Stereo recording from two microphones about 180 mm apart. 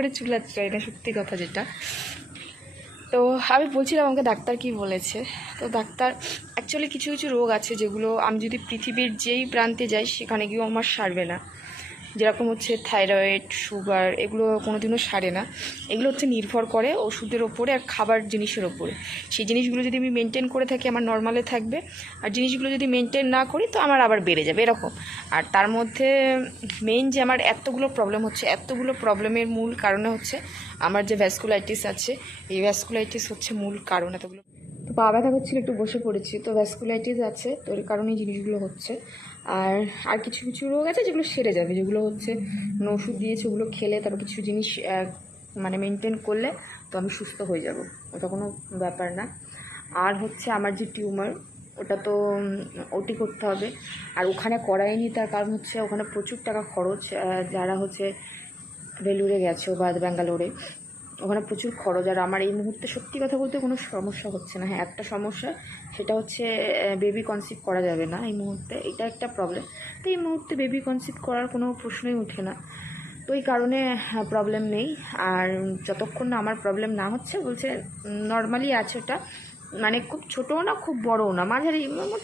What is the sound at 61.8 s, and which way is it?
Speech, 15° left (ahead or behind).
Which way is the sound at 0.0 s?
Centre (ahead or behind).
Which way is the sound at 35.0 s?
15° left (ahead or behind).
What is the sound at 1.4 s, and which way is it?
A woman's voice, centre (ahead or behind).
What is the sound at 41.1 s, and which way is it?
A woman's voice, 20° left (ahead or behind).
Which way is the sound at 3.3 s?
Centre (ahead or behind).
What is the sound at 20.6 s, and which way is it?
Speech, centre (ahead or behind).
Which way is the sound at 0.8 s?
10° right (ahead or behind).